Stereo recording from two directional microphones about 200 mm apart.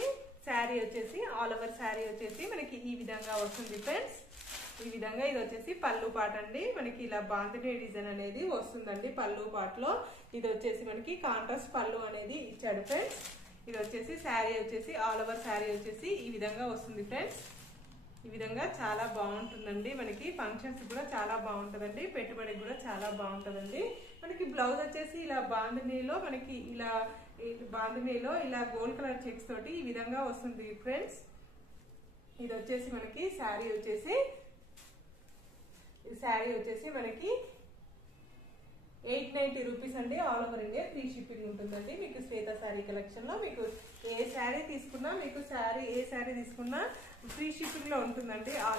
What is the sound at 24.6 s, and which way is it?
A woman's voice, 15° right (ahead or behind).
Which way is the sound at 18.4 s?
Centre (ahead or behind).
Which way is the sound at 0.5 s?
5° right (ahead or behind).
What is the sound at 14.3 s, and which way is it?
A woman's voice, centre (ahead or behind).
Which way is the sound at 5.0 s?
5° right (ahead or behind).